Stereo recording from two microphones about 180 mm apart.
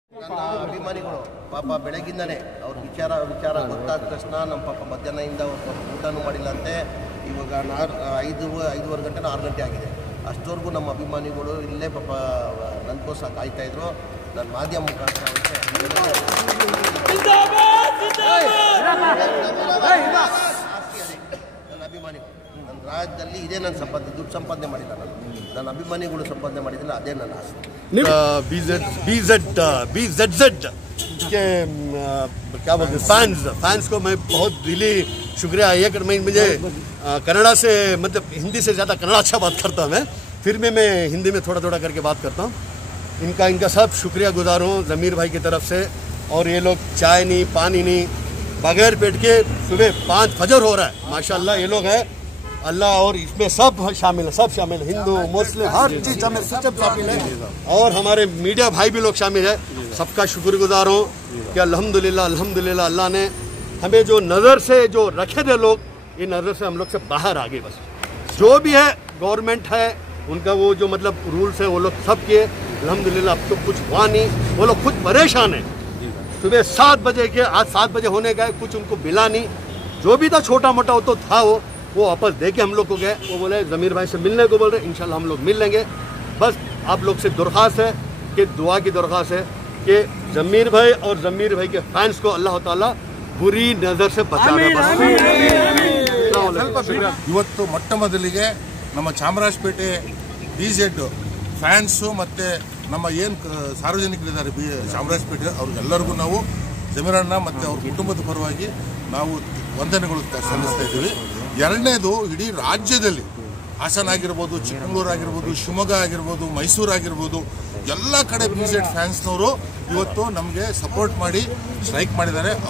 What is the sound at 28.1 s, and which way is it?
Speech, centre (ahead or behind).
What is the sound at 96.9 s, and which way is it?
Speech, 25° left (ahead or behind).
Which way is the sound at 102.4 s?
10° right (ahead or behind).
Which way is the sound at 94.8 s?
55° left (ahead or behind).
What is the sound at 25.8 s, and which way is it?
Speech, 5° right (ahead or behind).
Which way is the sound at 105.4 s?
10° right (ahead or behind).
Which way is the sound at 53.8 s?
10° right (ahead or behind).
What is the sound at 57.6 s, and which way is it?
Speech, 20° right (ahead or behind).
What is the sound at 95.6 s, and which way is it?
Music, 40° left (ahead or behind).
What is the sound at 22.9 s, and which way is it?
Speech, centre (ahead or behind).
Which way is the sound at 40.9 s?
5° right (ahead or behind).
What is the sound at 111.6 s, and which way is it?
Speech, 5° right (ahead or behind).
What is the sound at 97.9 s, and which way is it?
Speech, 5° right (ahead or behind).